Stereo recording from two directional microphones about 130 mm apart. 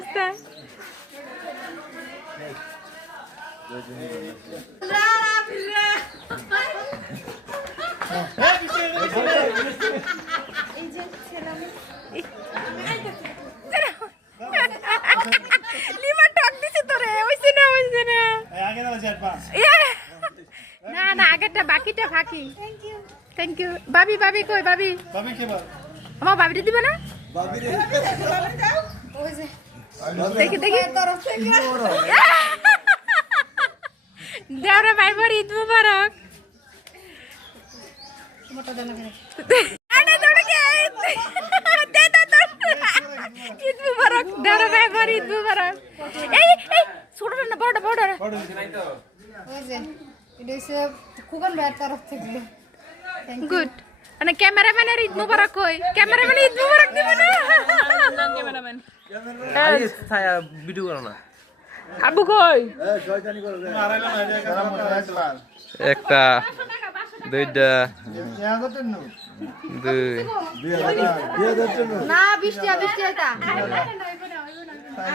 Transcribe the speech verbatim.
lima টক দিছে তোরে হইছে না হইছে না আগে দাও চার পাঁচ না না আগেরটা বাকিটা ফাঁকি থ্যাংক ইউ থ্যাংক ইউ বাবি বাবি কই বাবি বাবি কে বাবি আমার বাবিটা দিবে না বাবি রে বাবি দাও ওই যে দেখি দেখি তরফ থেকে দেওরা ভাই বড় ঈদ মুবারক মোটা দানা করে আরে দৌড়ে কে দে দে দে ঈদ মুবারক দেওরা ভাই বড় ঈদ মুবারক এই এই ছোটটা না বড়টা বড়টা বড় নাই তো ওই যে এটা হচ্ছে কুগন ভাইয়ের তরফ থেকে গুড মানে ক্যামেরাম্যানের ঈদ মুবারক কই ক্যামেরাম্যান ঈদ মুবারক দিব না ক্যামেরাম্যান আরে ছায়া ভিডিও করো না আবু কই এ শয়তানি করো মারাইলো না যে কাম একটা দুইটা ইয়া করতেন না দুই দুই দুই না বিশ টা বিশ টা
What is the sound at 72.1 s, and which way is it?
A child's voice, 10° right (ahead or behind).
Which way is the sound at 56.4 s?
10° right (ahead or behind).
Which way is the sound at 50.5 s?
20° right (ahead or behind).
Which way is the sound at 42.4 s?
5° right (ahead or behind).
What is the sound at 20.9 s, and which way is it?
A woman's voice, 20° right (ahead or behind).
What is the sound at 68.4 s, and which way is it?
Speech, 30° left (ahead or behind).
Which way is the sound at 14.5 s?
15° right (ahead or behind).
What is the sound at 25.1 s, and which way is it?
Speech, 35° right (ahead or behind).